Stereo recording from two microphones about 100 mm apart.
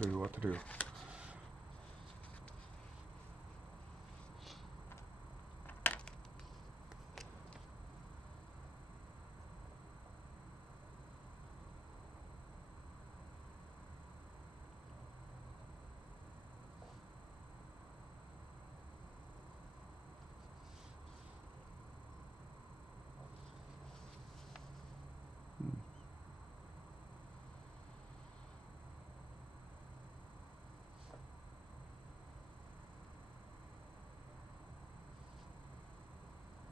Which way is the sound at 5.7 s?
20° left (ahead or behind).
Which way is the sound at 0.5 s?
15° left (ahead or behind).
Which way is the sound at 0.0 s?
10° left (ahead or behind).